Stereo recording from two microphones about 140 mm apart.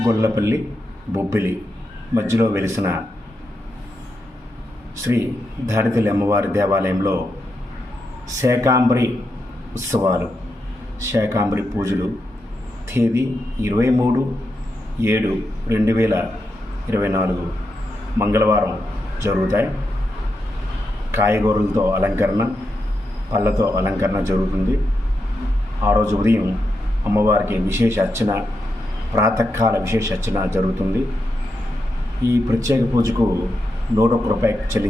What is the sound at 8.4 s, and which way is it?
Speech, 20° right (ahead or behind).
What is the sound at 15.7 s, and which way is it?
Speech, 20° right (ahead or behind).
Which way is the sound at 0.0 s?
20° right (ahead or behind).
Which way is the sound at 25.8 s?
20° right (ahead or behind).